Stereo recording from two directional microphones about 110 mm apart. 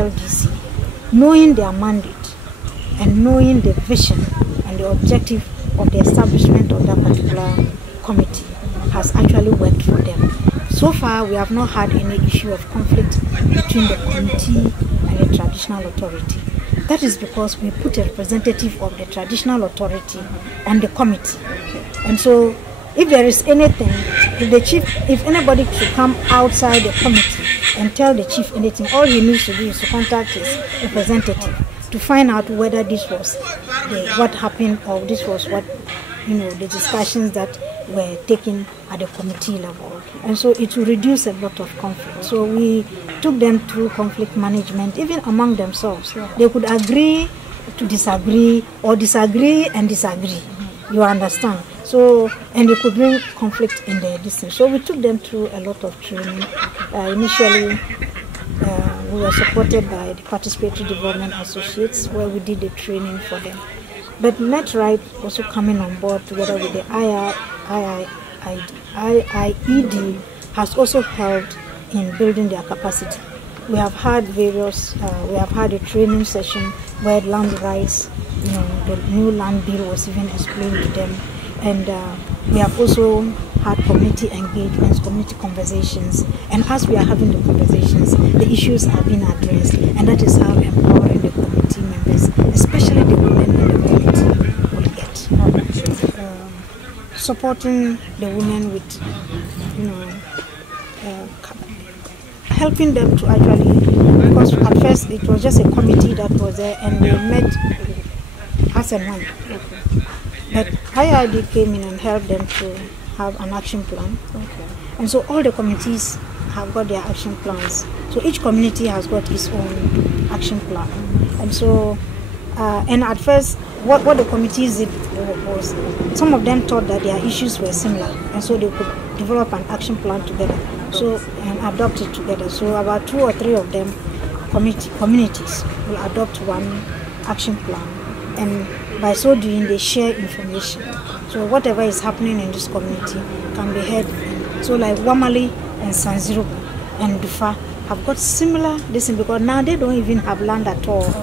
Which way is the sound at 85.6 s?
Centre (ahead or behind).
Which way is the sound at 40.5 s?
15° right (ahead or behind).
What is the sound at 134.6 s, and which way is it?
A woman's voice, centre (ahead or behind).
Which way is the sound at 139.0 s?
Centre (ahead or behind).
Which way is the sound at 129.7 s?
Centre (ahead or behind).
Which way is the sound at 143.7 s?
Centre (ahead or behind).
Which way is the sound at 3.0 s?
10° right (ahead or behind).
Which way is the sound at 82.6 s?
Centre (ahead or behind).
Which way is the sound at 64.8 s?
10° right (ahead or behind).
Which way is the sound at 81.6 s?
15° right (ahead or behind).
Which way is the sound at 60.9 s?
20° right (ahead or behind).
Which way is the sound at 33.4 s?
20° right (ahead or behind).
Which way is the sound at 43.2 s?
10° right (ahead or behind).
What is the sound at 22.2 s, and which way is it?
Speech, 10° right (ahead or behind).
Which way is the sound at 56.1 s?
25° right (ahead or behind).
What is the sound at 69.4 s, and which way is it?
Speech, 10° right (ahead or behind).